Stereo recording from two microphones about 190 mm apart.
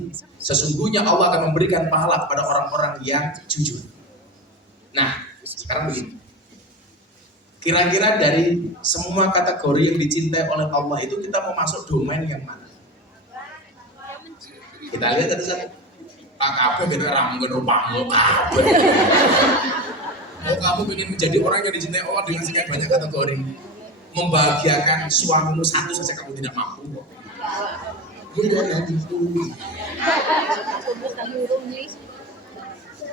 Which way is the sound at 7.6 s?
25° left (ahead or behind).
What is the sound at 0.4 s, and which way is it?
A man's voice, 25° left (ahead or behind).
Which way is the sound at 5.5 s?
10° right (ahead or behind).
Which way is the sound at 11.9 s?
30° left (ahead or behind).